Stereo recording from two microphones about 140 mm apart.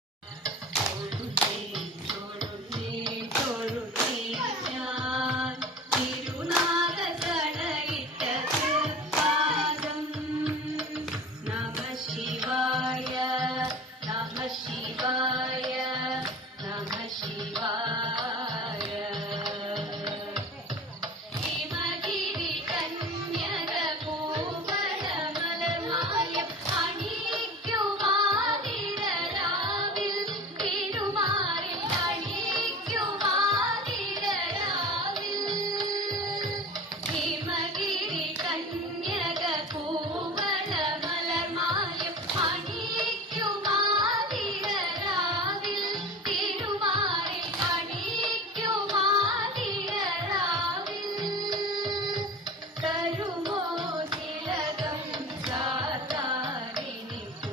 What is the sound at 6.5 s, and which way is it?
Carnatic music, centre (ahead or behind).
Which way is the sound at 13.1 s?
30° right (ahead or behind).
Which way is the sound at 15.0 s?
30° right (ahead or behind).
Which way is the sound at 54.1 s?
30° right (ahead or behind).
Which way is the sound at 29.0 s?
30° right (ahead or behind).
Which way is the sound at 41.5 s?
30° right (ahead or behind).